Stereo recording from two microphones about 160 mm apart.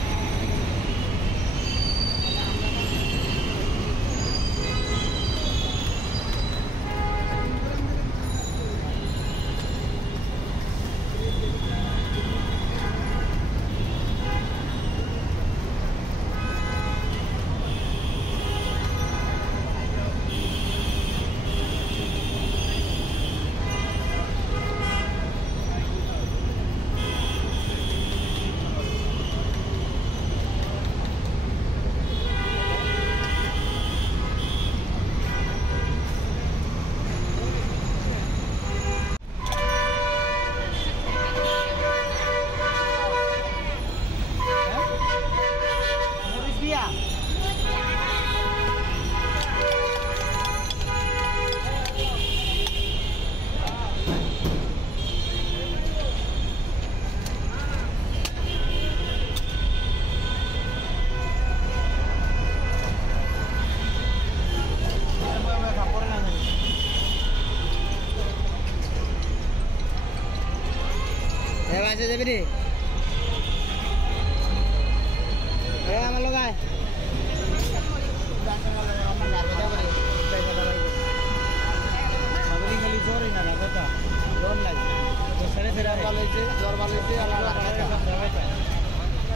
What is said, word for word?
Aja jadi ni. Eh, amal lo guys. Sabri kali jor ini ada kata. Jor lagi. Sere sere. Jor balik je, jor balik je. Allah Allah.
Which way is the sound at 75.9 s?
65° left (ahead or behind).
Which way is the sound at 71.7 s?
90° left.